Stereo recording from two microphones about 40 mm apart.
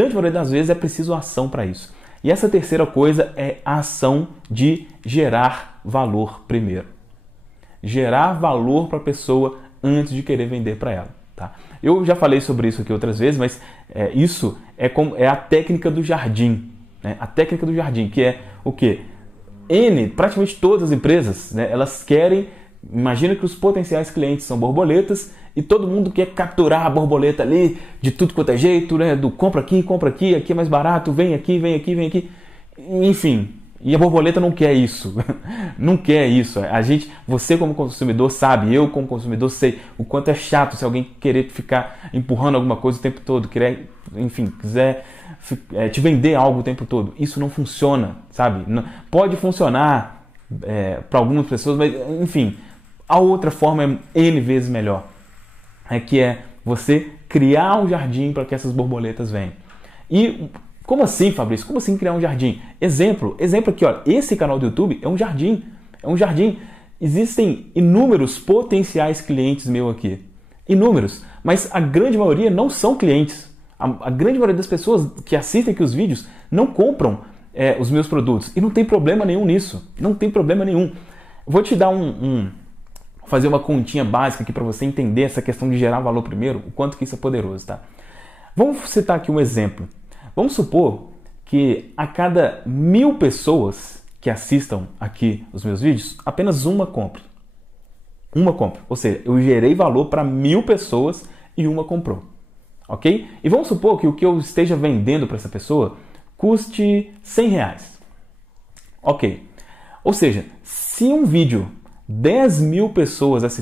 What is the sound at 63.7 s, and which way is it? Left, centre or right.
Speech, centre.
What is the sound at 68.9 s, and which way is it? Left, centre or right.
Speech, centre.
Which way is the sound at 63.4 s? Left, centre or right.
Right.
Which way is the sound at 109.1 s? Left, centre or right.
Right.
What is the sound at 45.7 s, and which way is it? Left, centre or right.
Speech, right.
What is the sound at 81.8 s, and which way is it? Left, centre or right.
Speech, right.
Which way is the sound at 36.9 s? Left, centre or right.
Right.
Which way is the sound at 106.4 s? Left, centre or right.
Right.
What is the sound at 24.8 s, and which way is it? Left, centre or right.
Speech, right.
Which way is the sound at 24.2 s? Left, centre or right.
Right.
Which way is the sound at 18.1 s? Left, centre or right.
Right.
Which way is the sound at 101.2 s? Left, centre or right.
Right.